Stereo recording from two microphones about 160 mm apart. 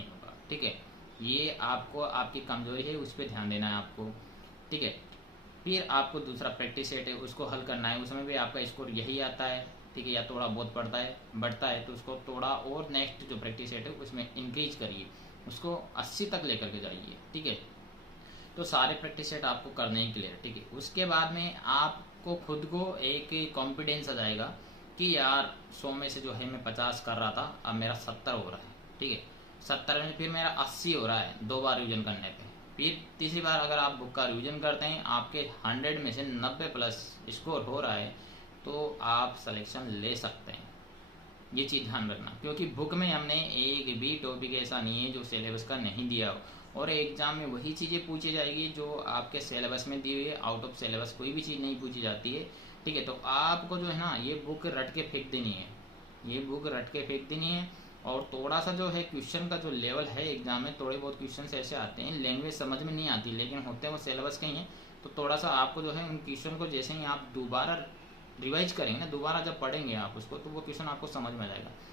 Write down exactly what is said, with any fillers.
होगा। ठीक है, ये आपको आपकी कमजोरी है, उस पर ध्यान देना है आपको। ठीक है, फिर आपको दूसरा प्रैक्टिस सेट है, उसको हल करना है। उसमें भी आपका स्कोर यही आता है। ठीक है, या थोड़ा बहुत बढ़ता है बढ़ता है तो उसको थोड़ा और नेक्स्ट जो प्रैक्टिस सेट है उसमें इंक्रीज करिए, उसको अस्सी तक लेकर के जाइए। ठीक है, तो सारे प्रैक्टिस सेट आपको करने ही क्लियर। ठीक है, उसके बाद में आपको खुद को एक कॉन्फिडेंस आ जाएगा कि यार सौ में से जो है मैं पचास कर रहा था, अब मेरा सत्तर हो रहा है। ठीक है, सत्तर में फिर मेरा अस्सी हो रहा है दो बार रिविजन करने पे। फिर तीसरी बार अगर आप बुक का रिविजन करते हैं, आपके हंड्रेड में से नब्बे प्लस स्कोर हो रहा है, तो आप सिलेक्शन ले सकते हैं। ये चीज़ ध्यान रखना, क्योंकि बुक में हमने एक भी टॉपिक ऐसा नहीं है जो सिलेबस का नहीं दिया हो, और एग्जाम में वही चीज़ें पूछी जाएगी जो आपके सिलेबस में दी हुई है। आउट ऑफ सिलेबस कोई भी चीज़ नहीं पूछी जाती है। ठीक है, तो आपको जो है ना ये बुक रट के फेंक देनी है, ये बुक रट के फेंक देनी है। और थोड़ा सा जो है क्वेश्चन का जो लेवल है एग्जाम में, थोड़े बहुत क्वेश्चन ऐसे आते हैं लैंग्वेज समझ में नहीं आती, लेकिन होते हैं वो सिलेबस के ही हैं। तो थोड़ा सा आपको जो है उन क्वेश्चन को जैसे ही आप दोबारा रिवाइज करेंगे ना, दोबारा जब पढ़ेंगे आप उसको, तो वो क्वेश्चन आपको समझ में आ जाएगा।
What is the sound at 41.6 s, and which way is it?
A man's voice, 20° left (ahead or behind).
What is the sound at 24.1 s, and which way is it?
A man's voice, 20° left (ahead or behind).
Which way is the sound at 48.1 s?
20° left (ahead or behind).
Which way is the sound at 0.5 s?
20° left (ahead or behind).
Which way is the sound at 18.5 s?
20° left (ahead or behind).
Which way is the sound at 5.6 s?
20° left (ahead or behind).